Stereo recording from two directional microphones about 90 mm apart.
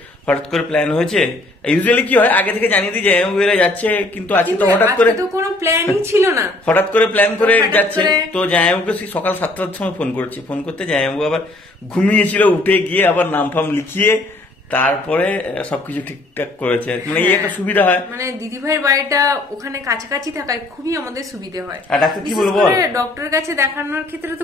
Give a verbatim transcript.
হঠাৎ করে প্ল্যান হয়েছে। ইউজুয়ালি কি হয় আগে থেকে জানিয়ে দিই যে এমওবিরা যাচ্ছে, কিন্তু আজকে তো হঠাৎ করে তো কোনো প্ল্যানই ছিল না, হঠাৎ করে প্ল্যান করে যাচ্ছে। তো জামাইবাবুকে সকাল সাতটার সময় ফোন করেছি, ফোন করতে জামাইবাবু আবার ঘুমিয়েছিল, উঠে গিয়ে আবার নাম ফাম লিখিয়ে তারপরে সবকিছু ঠিকঠাক করেছে। মানে এই একটা সুবিধা হয়, মানে দিদি ভাইয়ের বাড়িটা ওখানে কাছাকাছি থাকায় খুবই আমাদের সুবিধা হয়। আর ডাক্তার কি বলবো, ডক্টরের কাছে দেখানোর ক্ষেত্রে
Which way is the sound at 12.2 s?
20° left (ahead or behind).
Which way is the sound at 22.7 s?
35° right (ahead or behind).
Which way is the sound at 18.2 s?
35° right (ahead or behind).